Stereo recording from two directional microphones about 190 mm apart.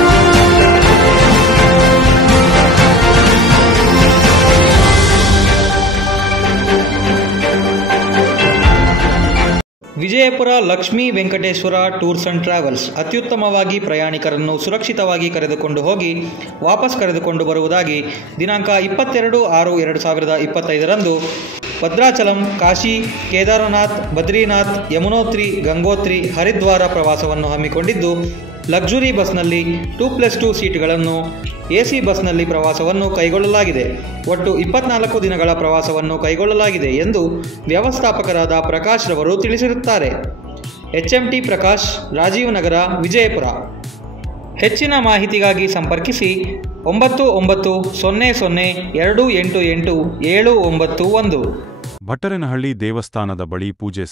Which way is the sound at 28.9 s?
40° right (ahead or behind).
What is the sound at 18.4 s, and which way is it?
A man's voice, 40° right (ahead or behind).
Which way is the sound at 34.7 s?
40° right (ahead or behind).